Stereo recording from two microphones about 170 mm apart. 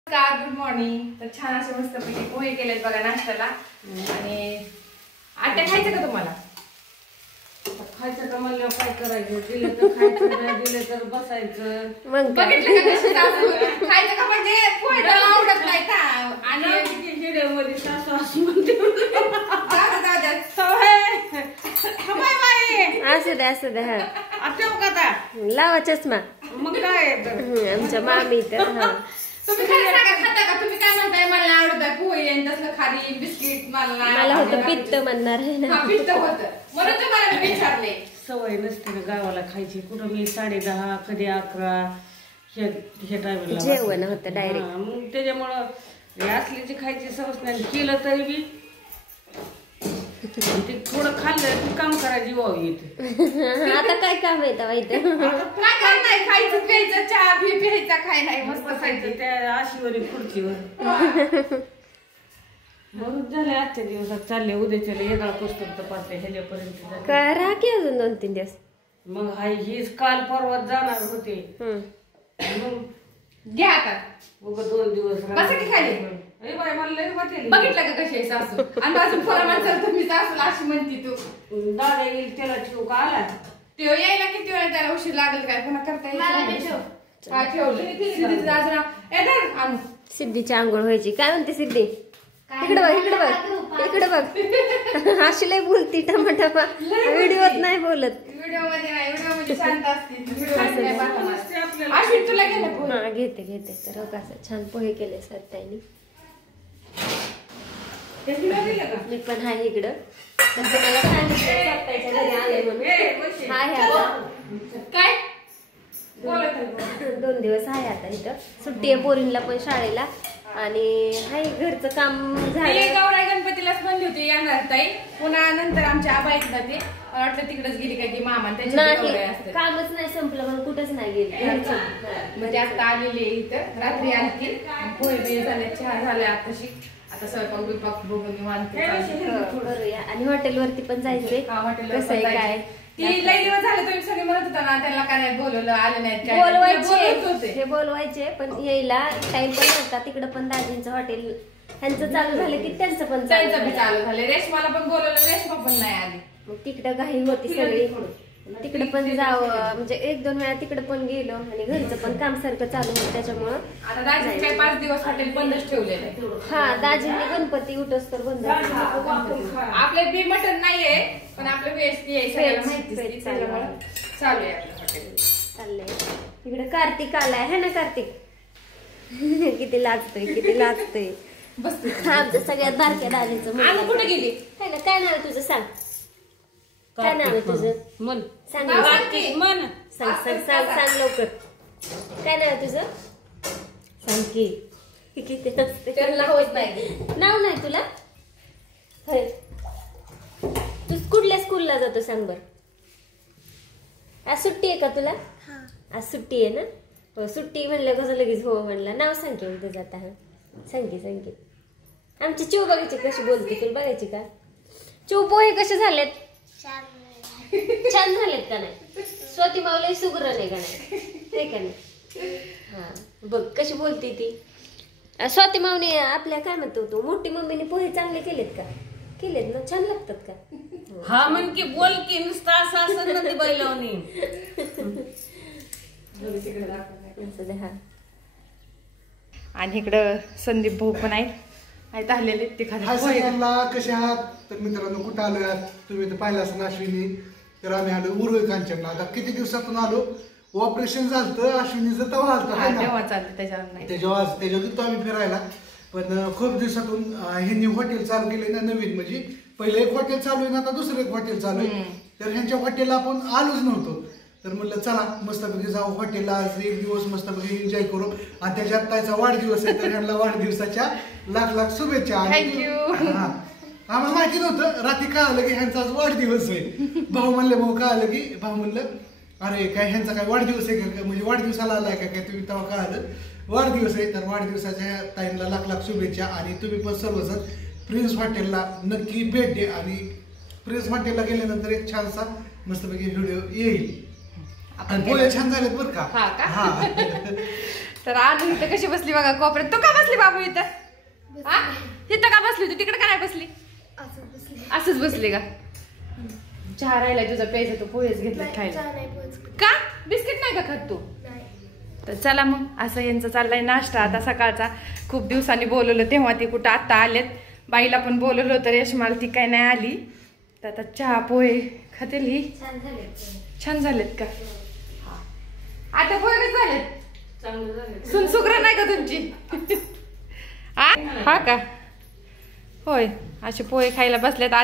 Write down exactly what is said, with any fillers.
Good morning. तर छान असे मस्तपैकी पोहे केलेत बघा नाश्त्याला. आणि आट्या खायचं का तुम्हाला? खायचं का म्हणलं काय करायचं, दिलं तर खायचं नाही दिलं तर बसायचं. बघितलं का कशी सासू खायचं का म्हणजे पोहे तर आवडत नाही का. आणि व्हिडिओ मध्ये सासू असं म्हणते असू दे असू दे. हा लावा चष्मा. मग काय आमच्या मामी तर तुम्ही खाता का? तुम्ही काय म्हणताय मला आवडत पोहे आणि तसलं खारी बिस्किट मला मला होतं पित्त म्हणणार आहे ना. पित्त होतं म्हणून तुम्हाला विचारले. सवय नसते ना गावाला खायची. कुठं मी साडे दहा कधी अकरा हे टायमाला जेवण होतं डायरेक्ट. मग त्याच्यामुळं असल्याची खायची सवय नाही. केलं तरी बी ते थोडं खाल्लं की काम करायची वाव येते. आता काय काम येतं माहिती काय काम नाही. खायचं प्यायचं चहा बी प्यायचा काय नाही मस्त खायचं त्या आशीवर खुर्चीवर. म्हणून झाले आजच्या दिवसात चालले उद्याच्या वेगळा पुस्तक तपासते ह्याच्यापर्यंत करा की अजून दोन तीन दिवस. मग हाय हीच काल परवात जाणार होते. मग घ्या आता बघ दोन दिवस खाली. बघितलं का कशी आहे सासू. आणि अजून फरा माणसाला तुम्ही सासूला अशी म्हणती तू दादा येईल त्याला ठेवू का आला ते यायला किती वेळा त्याला उशीर लागेल काय पुन्हा करता येईल. सिद्धीची आंघोळ व्हायची. काय म्हणते सिद्धी? इकडे बघ इकडे बघ इकडे बघ. अशी लय बोलती टमाटमा. व्हिडिओत नाही बोलत. व्हिडिओ मध्ये नाही. व्हिडिओ मध्ये शांत असते. तुला गेलं घेते घेते. तर कसं छान पोहे केले सत्यानी. मी पण आहे इकडं. तुम्हाला सांगितलं घरी आले म्हणून काय दोन दिवस आहे आता इथं. सुट्टी आहे पोरींला पण शाळेला. आणि हाय घरचं काम झालं. गौराई गणपतीलाच म्हणली होती येणार ताई. पुन्हा नंतर आमच्या आबा एकदा ते वाटलं तिकडेच गेली काय की मामा त्यांच्या कामच नाही संपलं म्हणून कुठंच नाही गेली. म्हणजे आता आलेली इथं रात्री आणखी पोहे बिहे झाले चहा झाले आताशी. आता स्वयंपाक बिपाक बघून निवांत. आणि हॉटेलवरती पण जायचंय. कसं आहे काय ती लई दिवस झाले तुम्ही सगळे म्हणत होता ना त्यांना काय नाही बोलवलं आले नाहीत. बोलवायचे हे बोलवायचे पण यायला टाइम पण नव्हता. तिकडं पण दाजींचं हॉटेल ह्यांचं चालू झालं की त्यांचं पण त्यांचं बी चालू झालं. रेशमाला पण बोलवलं रेशमा पण नाही आली. मग तिकडं घाई होती सगळी. तिकडे पण जावं म्हणजे एक दोन वेळा तिकडे पण गेलो. आणि घरचं पण काम सारखं चालू होतं त्याच्यामुळं आता दाजी काय पाच दिवस हॉटेल बंदच ठेवलेलं आहे. हा दाजींनी गणपती उठस तर बंद. आपले बी मटन नाहीये पण आपलं वेज माहिती चालू आहे आपलं हॉटेल चाललंय. इकडे कार्तिक आलाय है ना. कार्तिक किती लाजतोय किती लाजतोय. बस आमच्या सगळ्यात बारक्या दाजीचं. कुठे गेली काय नाव तुझं सांग. काय नाव आहे तुझं? मन. सांग मन. सांग सांग सांग सांग लवकर. काय नाव आहे तुझं? सांग की. किती त्यांना होत नाही. नाव नाही तुला? होय. तू कुठल्या स्कूलला जातो सांग बर. आज सुट्टी आहे का तुला? आज सुट्टी आहे ना? हो सुट्टी म्हणलं कसं लगेच हो म्हणलं. नाव सांग की उद्या जाता. हा सांग की सांग की. आमची चिव बघायची कशी बोलते तुला बघायची का? चिव पोहे कसे झालेत? छान झालेत का नाही? स्वाती मावला सुगरण आहे का नाही? ते का नाही? हा बघ कशी बोलते ती. स्वाती मावने आपल्या काय म्हणतो तो मोठी मम्मीने पोहे चांगले केलेत का? केलेत ना? छान लागतात का? हा म्हण की बोल की नुसतं असं असं ना ती बैलावणी. आणि इकडं संदीप भाऊ पण आहेत आहेत आलेले ते खाली. कसे आहात तर मित्रांनो? कुठं आलो तुम्ही तर पाहिलं असं अश्विनी. तर आम्ही आलो उरुळी कांचनला. आता किती दिवसातून आलो. ऑपरेशन झालं अश्विनीचं तेव्हा आलं तेव्हा चालतं त्याच्यावर त्याच्यावर त्याच्यावर गेलो आम्ही फिरायला. पण खूप दिवसातून ह्यांनी हॉटेल चालू केले ना नवीन. म्हणजे पहिलं एक हॉटेल चालू आहे ना आता दुसरं एक हॉटेल चालू आहे. तर ह्यांच्या हॉटेलला आपण आलोच नव्हतो. तर म्हणलं चला मस्तपैकी जाऊ हॉटेलला आज एक दिवस मस्तपैकी एन्जॉय करू. आणि त्याच्यात त्याचा वाढदिवस आहे तर ह्यांना वाढदिवसाच्या लाख लाख शुभेच्छा. हा आम्हाला माहिती नव्हतं. रात्री काय आलं की ह्यांचा आज वाढदिवस आहे. भाऊ म्हणले भाऊ काय आलं की भाऊ म्हणलं अरे काय ह्यांचा काय वाढदिवस आहे का? म्हणजे वाढदिवसाला आलाय का काय? तुम्ही तेव्हा काय आलं वाढदिवस आहे. तर वाढदिवसाच्या टाईमला लाख लाख शुभेच्छा. आणि तुम्ही पण सर्वजण प्रिन्स हॉटेलला नक्की भेट द्या. आणि प्रिन्स हॉटेलला गेल्यानंतर एक छानसा मस्तपैकी व्हिडिओ येईल. आणि पोहे छान झालेत बरं का? हा तर आज इथं कशी बसली बघा कोपऱ्यात. तू का बसली बाबू इथं? हा तिथं का बसली? तू तिकडे का नाही बसली? असंच बसली का? चहा राहिला तुझा प्यायचा तू पोहेच घेतला खायला का? बिस्किट नाही का खात तू? तर चला मग असं यांचं चाललंय नाश्ता आता सकाळचा. खूप दिवसांनी बोलवलं तेव्हा ती कुठं आत्ता आलेत. बाईला पण बोलवलं होतं रेशमाला ती काय नाही आली. तर आता चहा पोहे खातील ही. छान झालेत का? हा आता पोहे कसे झालेत? सुनसुगरण नाही का तुमची? हा का? होय असे पोहे खायला बसलेत.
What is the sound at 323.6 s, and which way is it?
A woman's voice, 5° right (ahead or behind).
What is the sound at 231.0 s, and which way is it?
A woman's voice, 25° right (ahead or behind).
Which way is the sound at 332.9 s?
10° left (ahead or behind).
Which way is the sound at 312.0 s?
Centre (ahead or behind).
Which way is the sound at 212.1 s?
35° left (ahead or behind).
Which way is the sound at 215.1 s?
25° left (ahead or behind).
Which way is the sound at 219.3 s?
25° right (ahead or behind).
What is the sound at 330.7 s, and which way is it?
A woman's voice, 5° left (ahead or behind).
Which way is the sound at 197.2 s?
30° left (ahead or behind).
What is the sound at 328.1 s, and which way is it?
A woman's voice, 10° right (ahead or behind).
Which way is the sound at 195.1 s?
45° left (ahead or behind).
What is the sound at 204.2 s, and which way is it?
A woman's voice, 30° left (ahead or behind).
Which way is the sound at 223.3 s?
20° right (ahead or behind).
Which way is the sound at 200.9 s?
35° left (ahead or behind).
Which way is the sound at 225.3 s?
20° left (ahead or behind).